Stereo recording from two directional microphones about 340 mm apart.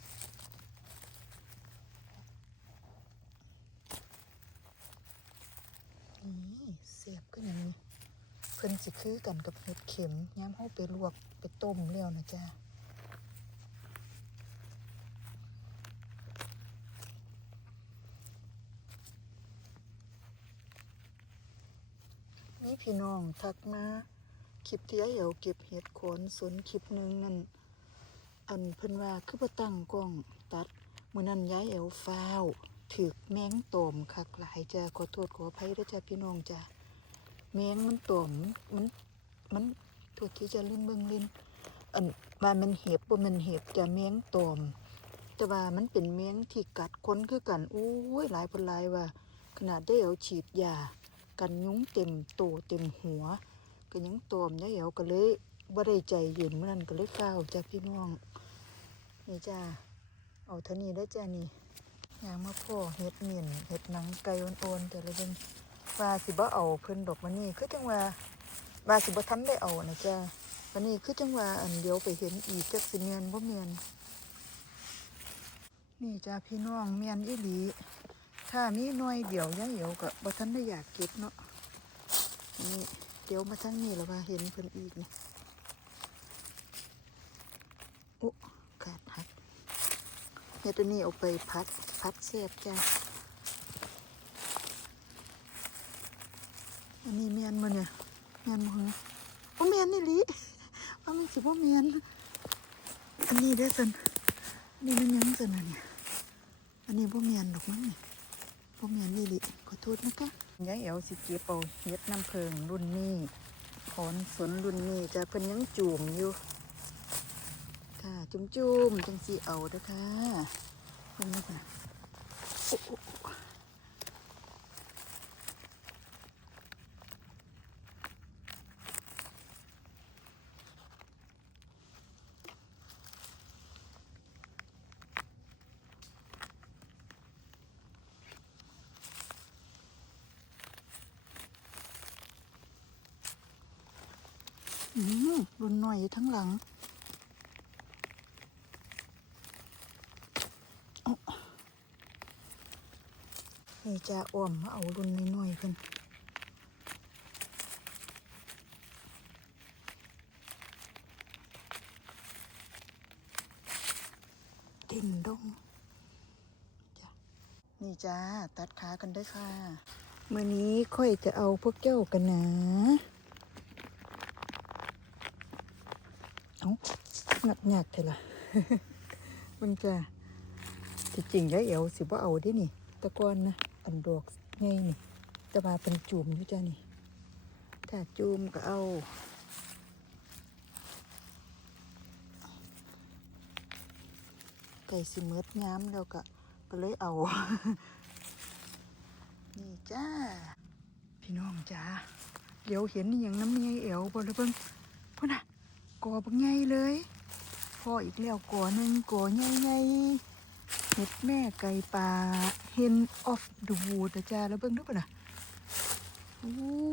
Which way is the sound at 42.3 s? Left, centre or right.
Centre.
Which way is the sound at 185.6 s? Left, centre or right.
Left.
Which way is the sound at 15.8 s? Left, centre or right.
Centre.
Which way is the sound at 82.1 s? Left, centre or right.
Centre.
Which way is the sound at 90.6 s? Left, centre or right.
Centre.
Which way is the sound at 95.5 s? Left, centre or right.
Centre.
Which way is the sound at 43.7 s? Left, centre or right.
Centre.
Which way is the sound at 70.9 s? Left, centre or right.
Centre.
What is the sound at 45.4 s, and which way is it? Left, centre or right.
Speech, centre.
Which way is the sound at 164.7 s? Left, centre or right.
Centre.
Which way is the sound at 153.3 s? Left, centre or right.
Centre.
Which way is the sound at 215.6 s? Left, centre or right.
Centre.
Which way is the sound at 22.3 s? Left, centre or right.
Centre.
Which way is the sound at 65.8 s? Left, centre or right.
Centre.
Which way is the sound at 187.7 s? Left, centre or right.
Centre.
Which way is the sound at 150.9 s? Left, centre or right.
Centre.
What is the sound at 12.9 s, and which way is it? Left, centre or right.
Walk, centre.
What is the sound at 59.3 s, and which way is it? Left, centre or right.
Speech, centre.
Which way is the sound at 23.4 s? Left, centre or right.
Centre.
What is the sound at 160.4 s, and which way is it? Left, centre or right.
Crumpling, centre.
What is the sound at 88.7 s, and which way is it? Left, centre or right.
Dog, centre.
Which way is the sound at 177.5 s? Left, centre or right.
Left.